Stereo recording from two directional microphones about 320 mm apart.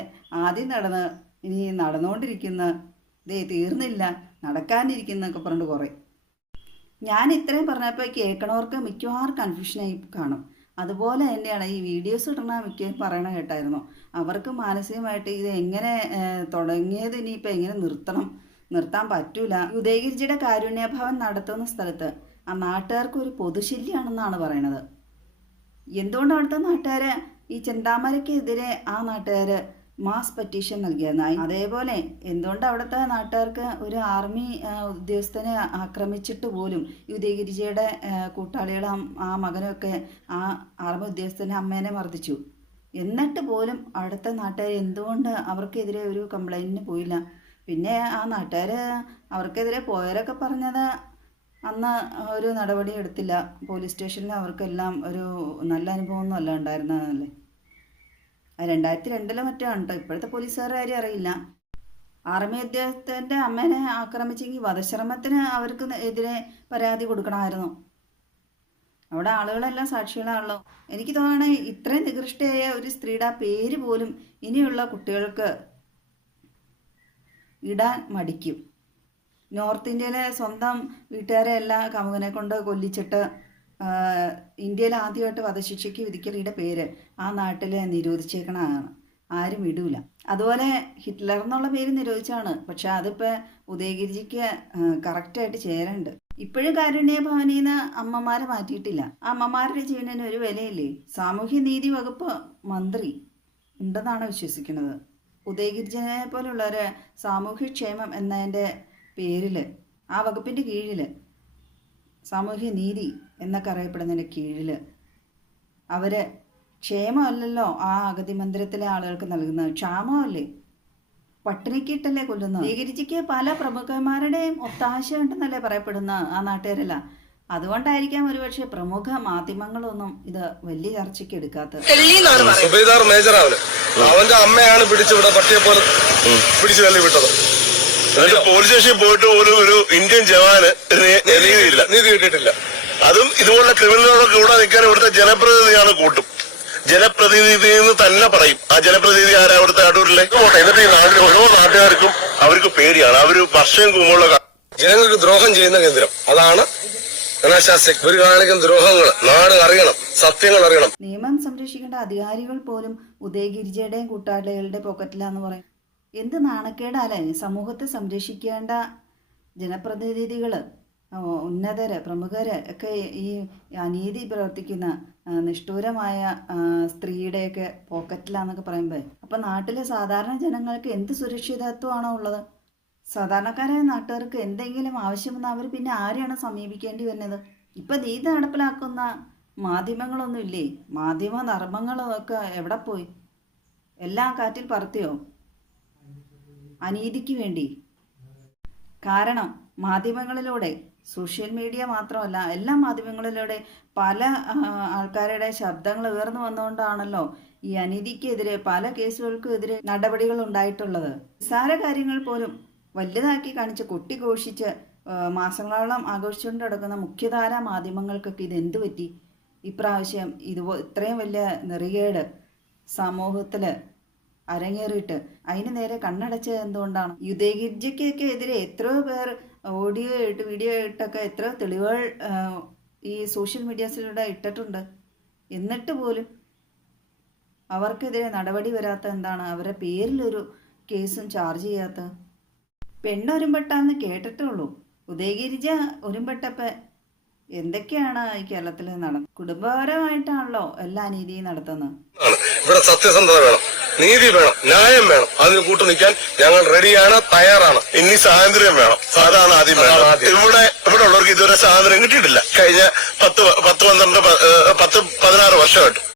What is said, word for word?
ആദ്യം നടന്ന് ഇനി നടന്നുകൊണ്ടിരിക്കുന്ന ദേ തീർന്നില്ല, നടക്കാനിരിക്കുന്നൊക്കെ പറഞ്ഞിട്ട് കുറേ. ഞാൻ ഇത്രയും പറഞ്ഞപ്പോൾ കേൾക്കണവർക്ക് മിക്കവാറും കൺഫ്യൂഷനായി കാണും. അതുപോലെ തന്നെയാണ് ഈ വീഡിയോസ് ഇടണ മിക്ക പറയണ കേട്ടായിരുന്നു. അവർക്ക് മാനസികമായിട്ട് ഇത് എങ്ങനെ തുടങ്ങിയത്, ഇനിയിപ്പോൾ എങ്ങനെ നിർത്തണം, നിർത്താൻ പറ്റൂല. ഉദയഗിരിജിയുടെ കാരുണ്യഭവൻ നടത്തുന്ന സ്ഥലത്ത് ആ നാട്ടുകാർക്ക് ഒരു പൊതുശല്യാണെന്നാണ് പറയണത്. എന്തുകൊണ്ട് അവിടുത്തെ നാട്ടുകാർ ഈ ചെന്താമരയ്ക്കെതിരെ ആ നാട്ടുകാർ മാസ് പെറ്റീഷൻ നൽകിയായിരുന്നു. അതേപോലെ എന്തുകൊണ്ട് അവിടുത്തെ നാട്ടുകാർക്ക് ഒരു ആർമി ഉദ്യോഗസ്ഥനെ ആക്രമിച്ചിട്ട് പോലും ഉദയഗിരിജിയുടെ കൂട്ടാളികളും ആ മകനൊക്കെ ആ ആർമി ഉദ്യോഗസ്ഥനെ അമ്മേനെ മർദ്ദിച്ചു, എന്നിട്ട് പോലും അവിടുത്തെ നാട്ടുകാർ എന്തുകൊണ്ട് അവർക്കെതിരെ ഒരു കംപ്ലൈൻറ്റിന് പോയില്ല? പിന്നെ ആ നാട്ടുകാർ അവർക്കെതിരെ പോയവരൊക്കെ പറഞ്ഞത് അന്ന് ഒരു നടപടി എടുത്തില്ല, പോലീസ് സ്റ്റേഷനിൽ അവർക്കെല്ലാം ഒരു നല്ല അനുഭവമൊന്നും അല്ല ഉണ്ടായിരുന്നതല്ലേ. രണ്ടായിരത്തി രണ്ടിലെ മറ്റോ കേട്ടോ, ഇപ്പോഴത്തെ പോലീസുകാരുടെ കാര്യം അറിയില്ല. ആർമി ഉദ്യോഗസ്ഥൻ്റെ അമ്മേനെ ആക്രമിച്ചെങ്കിൽ വധശ്രമത്തിന് അവർക്ക് എതിരെ പരാതി കൊടുക്കണമായിരുന്നു. അവിടെ ആളുകളെല്ലാം സാക്ഷികളാണല്ലോ. എനിക്ക് തോന്നണേ ഇത്രയും നികൃഷ്ടയായ ഒരു സ്ത്രീയുടെ ആ പേര് പോലും ഇനിയുള്ള കുട്ടികൾക്ക് ഇടാൻ മടിക്കും. നോർത്ത് ഇന്ത്യയിലെ സ്വന്തം വീട്ടുകാരെ എല്ലാം കമുകനെ കൊണ്ട് കൊല്ലിച്ചിട്ട് ഇന്ത്യയിൽ ആദ്യമായിട്ട് വധശിക്ഷയ്ക്ക് വിധിക്കലിയുടെ പേര് ആ നാട്ടിൽ നിരോധിച്ചേക്കണതാണ്, ആരും ഇടൂല. അതുപോലെ ഹിറ്റ്ലർ എന്നുള്ള പേര് നിരോധിച്ചാണ്, പക്ഷെ അതിപ്പോൾ ഉദയഗിരിജിക്ക് കറക്റ്റായിട്ട് ചേരുന്നുണ്ട്. ഇപ്പോഴും കാരുണ്യഭവനിൽ നിന്ന് അമ്മമാരെ മാറ്റിയിട്ടില്ല. ആ അമ്മമാരുടെ ജീവനന് ഒരു വിലയില്ലേ. സാമൂഹ്യ നീതി വകുപ്പ് മന്ത്രി ഉണ്ടെന്നാണ് വിശ്വസിക്കുന്നത്. ഉദയഗിരിജിനെ പോലുള്ളവർ സാമൂഹ്യക്ഷേമം എന്നതിൻ്റെ പേരിൽ ആ വകുപ്പിൻ്റെ കീഴിൽ സാമൂഹ്യ നീതി എന്നൊക്കെ അറിയപ്പെടുന്നതിൻ്റെ കീഴിൽ അവർ ക്ഷേമമല്ലല്ലോ ആ അഗതി മന്ദിരത്തിലെ ആളുകൾക്ക് നൽകുന്നത്, ക്ഷാമമല്ലേ, പട്ടിണിക്കിട്ടല്ലേ കൊല്ലുന്നത്. ഉദയഗിരിജിക്ക് പല പ്രമുഖന്മാരുടെയും ഒത്താശ ഉണ്ടെന്നല്ലേ പറയപ്പെടുന്ന ആ നാട്ടുകാരല്ല. അതുകൊണ്ടായിരിക്കാം ഒരുപക്ഷെ പ്രമുഖ മാധ്യമങ്ങളൊന്നും ഇത് വലിയ ചർച്ചയ്ക്ക് എടുക്കാത്തത്. അവന്റെ അമ്മയാണ് പിടിച്ചു ഇവിടെ പട്ടിയെ പോലെ പിടിച്ചു തള്ളി വിട്ടത്. പോലീസ് സ്റ്റേഷനിൽ പോയിട്ട് പോലും ഒരു ഇന്ത്യൻ ജവാന് നീതിയില്ല, നീതി കിട്ടിയിട്ടില്ല. അതും ഇതുപോലുള്ള ക്രിമിനലുകളൊക്കെ ഇവിടെ നിൽക്കാൻ ഇവിടുത്തെ ജനപ്രതിനിധിയാണ് കൂട്ടും. ജനപ്രതിനിധി എന്ന് തന്നെ പറയും. ആ ജനപ്രതിനിധി ആരാ അവിടുത്തെ അടൂരിലെ? എന്നിട്ട് ഈ നാട്ടിൽ ഓരോ നാട്ടുകാർക്കും അവർക്ക് പേടിയാണ്. അവര് വർഷം കുമ്പുള്ള ജനങ്ങൾക്ക് ദ്രോഹം ചെയ്യുന്ന കേന്ദ്രം അതാണ് ധനശാസ്ത്രം. ഒരു കാണിക്കുന്ന ദ്രോഹങ്ങൾ നാട് അറിയണം, സത്യങ്ങൾ അറിയണം. നിയമം സംരക്ഷിക്കേണ്ട അധികാരികൾ പോലും ഉദയഗിരിജയുടെയും കൂട്ടാളികളുടെ പോക്കറ്റിലാന്ന് പറയും. എന്ത് നാണക്കേടാലേ. സമൂഹത്തെ സംരക്ഷിക്കേണ്ട ജനപ്രതിനിധികൾ, ഉന്നതര്, പ്രമുഖര് ഒക്കെ ഈ അനീതി പ്രവർത്തിക്കുന്ന നിഷ്ഠൂരമായ സ്ത്രീയുടെയൊക്കെ പോക്കറ്റിലാന്നൊക്കെ പറയുമ്പോൾ അപ്പം നാട്ടിലെ സാധാരണ ജനങ്ങൾക്ക് എന്ത് സുരക്ഷിതത്വമാണോ ഉള്ളത്? സാധാരണക്കാരായ നാട്ടുകാർക്ക് എന്തെങ്കിലും ആവശ്യമെന്ന് അവർ പിന്നെ ആരെയാണ് സമീപിക്കേണ്ടി വരുന്നത്? ഇപ്പം നീതി നടപ്പിലാക്കുന്ന മാധ്യമങ്ങളൊന്നും ഇല്ലേ? മാധ്യമ നർമ്മങ്ങളൊക്കെ എവിടെ പോയി? എല്ലാം കാറ്റിൽ പറത്തിയോ അനീതിക്ക് വേണ്ടി? കാരണം മാധ്യമങ്ങളിലൂടെ, സോഷ്യൽ മീഡിയ മാത്രമല്ല എല്ലാ മാധ്യമങ്ങളിലൂടെ പല ആൾക്കാരുടെ ശബ്ദങ്ങൾ ഉയർന്നു വന്നുകൊണ്ടാണല്ലോ ഈ അനീതിക്കെതിരെ പല കേസുകൾക്കും എതിരെ നടപടികൾ ഉണ്ടായിട്ടുള്ളത്. നിസ്സാര കാര്യങ്ങൾ പോലും വലുതാക്കി കാണിച്ച് കൊട്ടിഘോഷിച്ച് മാസങ്ങളോളം ആഘോഷിച്ചുകൊണ്ട് നടക്കുന്ന മുഖ്യധാരാ മാധ്യമങ്ങൾക്കൊക്കെ ഇത് എന്തു പറ്റി? ഇപ്രാവശ്യം ഇതുപോ ഇത്രയും വലിയ നെറികേട് സമൂഹത്തിൽ അരങ്ങേറിയിട്ട് അതിന് നേരെ കണ്ണടച്ചത് എന്തുകൊണ്ടാണ്? ഉദയഗിരിജിക്കൊക്കെ എതിരെ എത്രയോ പേർ ഓഡിയോ ആയിട്ട് വീഡിയോ ആയിട്ടൊക്കെ എത്രയോ തെളിവുകൾ ഈ സോഷ്യൽ മീഡിയാസിലൂടെ ഇട്ടിട്ടുണ്ട്. എന്നിട്ട് പോലും അവർക്കെതിരെ നടപടി വരാത്ത എന്താണ്? അവരുടെ പേരിലൊരു കേസും ചാർജ് ചെയ്യാത്ത? പെണ്ണൊരുമ്പെട്ടാന്ന് കേട്ടിട്ടേ ഉള്ളൂ. ഉദയഗിരിജ ഒരുമ്പെട്ടപ്പോൾ എന്തൊക്കെയാണ് ഈ കേരളത്തിൽ നടന്നത്? കുടുംബപരമായിട്ടാണല്ലോ എല്ലാ നീതിയും നടത്തുന്നത്. ഇവിടെ സത്യസന്ധത വേണം, നീതി വേണം, ന്യായം വേണം. അതിന് കൂട്ടു നിൽക്കാൻ ഞങ്ങൾ റെഡിയാണ്, തയ്യാറാണ്. ഇനി സ്വാതന്ത്ര്യം വേണം. അതാണ് ആദ്യം വേണം. ഇവിടെ ഇവിടെ ഉള്ളവർക്ക് ഇതുവരെ സ്വാതന്ത്ര്യം കിട്ടിയിട്ടില്ല. കഴിഞ്ഞ പത്ത് പത്ത് പന്ത്രണ്ട് പത്ത് പതിനാറ് വർഷമായിട്ട്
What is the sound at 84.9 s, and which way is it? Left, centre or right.
A woman's voice, centre.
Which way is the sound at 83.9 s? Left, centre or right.
Right.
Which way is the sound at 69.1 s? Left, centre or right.
Centre.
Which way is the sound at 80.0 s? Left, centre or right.
Centre.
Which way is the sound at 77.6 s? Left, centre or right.
Centre.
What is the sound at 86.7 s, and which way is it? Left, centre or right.
A woman's voice, centre.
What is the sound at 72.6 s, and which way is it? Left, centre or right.
A woman's voice, centre.